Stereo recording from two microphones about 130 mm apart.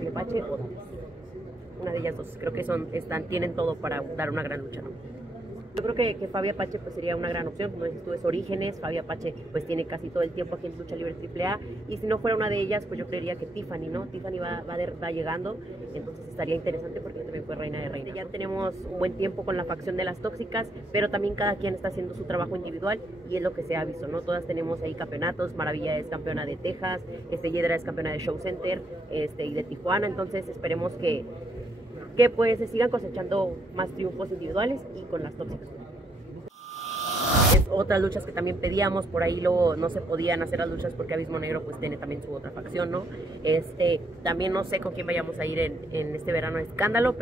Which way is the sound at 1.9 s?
20° right (ahead or behind).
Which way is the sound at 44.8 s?
10° right (ahead or behind).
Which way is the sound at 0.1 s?
25° right (ahead or behind).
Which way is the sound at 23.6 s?
25° right (ahead or behind).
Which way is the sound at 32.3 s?
25° right (ahead or behind).